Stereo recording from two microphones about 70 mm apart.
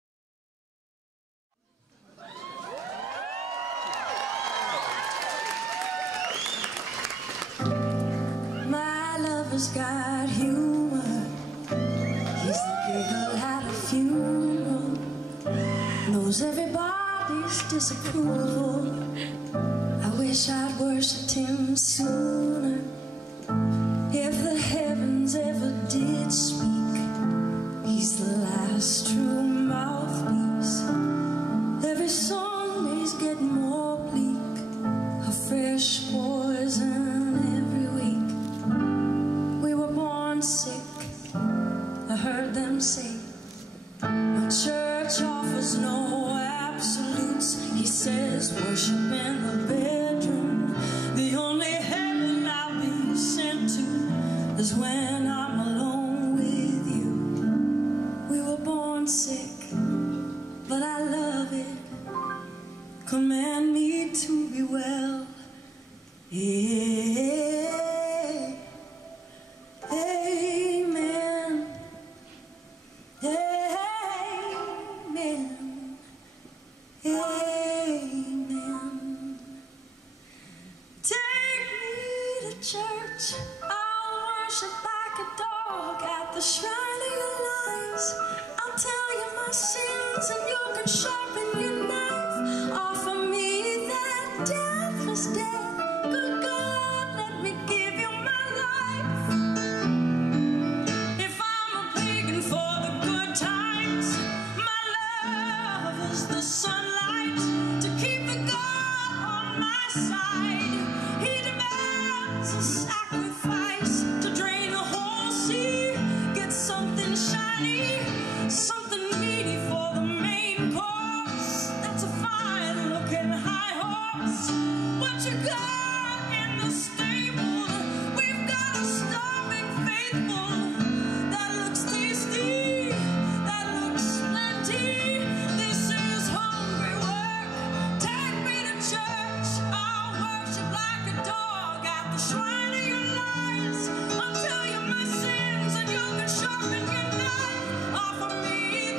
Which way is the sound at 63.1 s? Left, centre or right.
Left.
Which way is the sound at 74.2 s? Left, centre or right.
Left.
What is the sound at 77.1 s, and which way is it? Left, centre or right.
Female singing, left.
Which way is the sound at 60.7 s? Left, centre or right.
Left.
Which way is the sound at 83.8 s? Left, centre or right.
Left.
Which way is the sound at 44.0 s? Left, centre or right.
Centre.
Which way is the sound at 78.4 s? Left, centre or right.
Left.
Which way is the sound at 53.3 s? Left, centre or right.
Centre.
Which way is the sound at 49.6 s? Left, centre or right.
Left.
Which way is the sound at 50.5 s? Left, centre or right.
Left.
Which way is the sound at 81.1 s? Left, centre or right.
Centre.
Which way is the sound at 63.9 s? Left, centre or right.
Left.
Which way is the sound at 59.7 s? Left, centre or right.
Left.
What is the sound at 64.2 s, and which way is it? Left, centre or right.
Lullaby, left.